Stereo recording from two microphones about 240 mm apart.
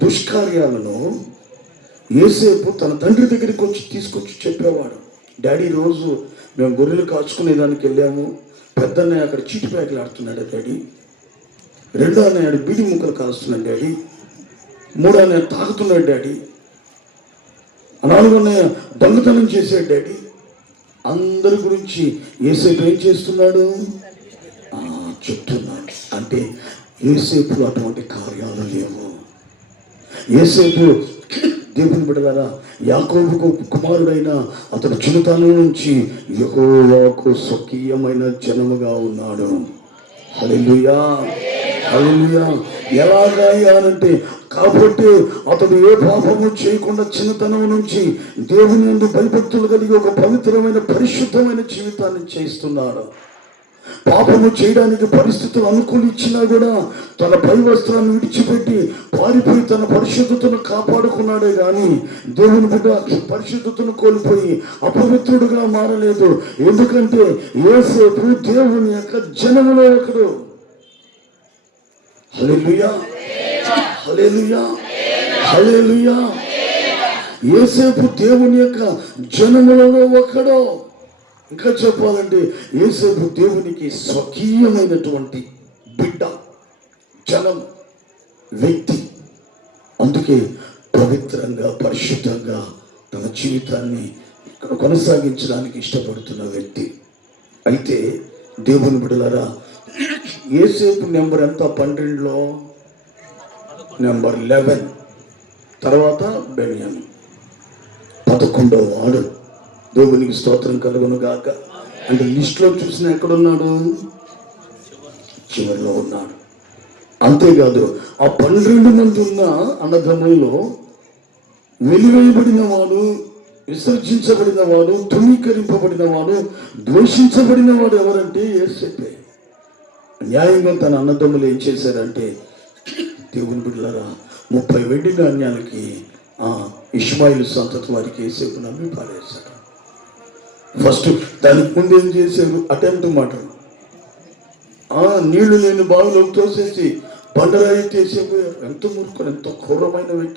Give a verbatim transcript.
దుష్కార్యాలను యోసేపు తన తండ్రి దగ్గరికి వచ్చి తీసుకొచ్చి చెప్పేవాడు. డాడీ రోజు మేము గొర్రెలు కాచుకునేదానికి వెళ్ళాము, పెద్ద అన్నయ్య అక్కడ చీటి ప్యాకులు ఆడుతున్నాడు డాడీ, రెండో అన్నయ్య బీడి ముక్కలు కాలుస్తున్నాడు డాడీ, మూడో అన్నయ్య తాగుతున్నాడు డాడీ, నాలుగో అన్నయ్య దొంగతనం చేశాడు డాడీ. అందరి గురించి యోసేపు ఏం చేస్తున్నాడు? చెప్తున్నాడు. అంటే యోసేపులో అటువంటి కార్యాలు లేవు. యోసేపు దేవుని బిడ్డలారా, యాకోబుకు కుమారుడైన అతడు చిన్నతనం నుంచి యెహోవాకు స్వకీయమైన జనముగా ఉన్నాడు. హల్లెలూయా, హల్లెలూయా. ఎలాగయ్యానంటే కాబట్టి అతడు ఏ పాపము చేయకుండా చిన్నతనం నుంచి దేవుని యందు భయభక్తులు కలిగి ఒక పవిత్రమైన పరిశుద్ధమైన జీవితాన్ని చేస్తున్నాడు. పాపము చేయడానికి పరిస్థితులు అనుకూలించినా కూడా తన పై వస్త్రాన్ని విడిచిపెట్టి పారిపోయి తన పరిశుద్ధతను కాపాడుకున్నాడే కానీ దేవుని బిడ్డ పరిశుద్ధతను కోల్పోయి అపవిత్రుడుగా మారలేదు. ఎందుకంటే యోసేపు దేవుని యొక్క జనములో ఒకడు. హల్లెలూయా, హల్లెలూయా, హల్లెలూయా. యోసేపు దేవుని యొక్క జనములలో ఒకడు. ఇంకా చెప్పాలంటే యోసేపు దేవునికి స్వకీయమైనటువంటి బిడ్డ, జనం, వ్యక్తి. అందుకే పవిత్రంగా పరిశుద్ధంగా తన జీవితాన్ని కొనసాగించడానికి ఇష్టపడుతున్న వ్యక్తి. అయితే దేవుని బిడ్డలారా, యోసేపు నెంబర్ ఎంత? పన్నెండులో నెంబర్ లెవెన్. తర్వాత బెన్యామీను పదకొండవ వాడు. దేవునికి స్తోత్రం కలుగును గాక. అంటే లిస్టులో చూసిన ఎక్కడున్నాడు? చివరిలో ఉన్నాడు. అంతేకాదు ఆ పన్నెండు మంది ఉన్న అన్నదమ్ముల్లో వెలివేయబడిన వాడు, విసర్జించబడిన వాడు, తృణీకరింపబడిన వాడు, ద్వేషించబడిన వాడు ఎవరంటే యోసేపే. న్యాయంగా తన అన్నదమ్ములు ఏం చేశారంటే, దేవుని బిడ్డలారా, ముప్పై వెండి నాణ్యాలకి ఆ ఇష్మాయిలు సంతతి వారికి యోసేపు నమ్మి పారేశాడు. ఫస్ట్ దానికి ముందు ఏం చేశారు? అటెంప్ట్ మాట నీళ్లు లేని బావిలోకి తోసేసి బండరాయి చేసేపోయారు. ఎంత మూర్ఖులు, ఎంత ఘోరమైన వ్యక్తి.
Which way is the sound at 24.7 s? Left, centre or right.
Right.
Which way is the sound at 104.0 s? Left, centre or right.
Right.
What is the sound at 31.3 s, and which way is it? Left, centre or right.
Speech, right.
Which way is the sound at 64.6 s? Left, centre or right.
Right.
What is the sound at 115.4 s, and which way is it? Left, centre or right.
A man's voice, right.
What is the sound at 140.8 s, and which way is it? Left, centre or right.
A man's voice, right.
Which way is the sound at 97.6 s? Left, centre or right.
Right.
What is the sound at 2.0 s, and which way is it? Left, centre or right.
A man's voice, right.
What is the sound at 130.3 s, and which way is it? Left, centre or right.
A man's voice, right.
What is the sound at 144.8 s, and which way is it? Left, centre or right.
A man's voice, right.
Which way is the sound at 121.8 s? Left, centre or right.
Right.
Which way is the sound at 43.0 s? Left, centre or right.
Right.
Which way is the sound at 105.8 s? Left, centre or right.
Right.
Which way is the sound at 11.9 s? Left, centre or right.
Right.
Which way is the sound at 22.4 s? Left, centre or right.
Right.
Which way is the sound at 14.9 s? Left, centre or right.
Right.